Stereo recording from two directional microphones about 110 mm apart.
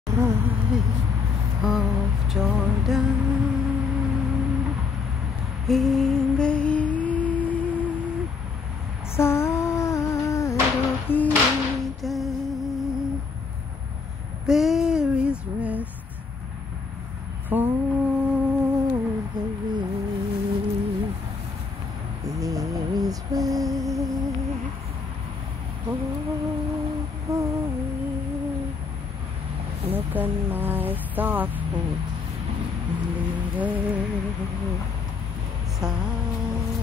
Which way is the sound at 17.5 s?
15° right (ahead or behind).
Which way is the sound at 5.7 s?
Centre (ahead or behind).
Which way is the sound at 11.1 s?
20° left (ahead or behind).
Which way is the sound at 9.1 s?
25° left (ahead or behind).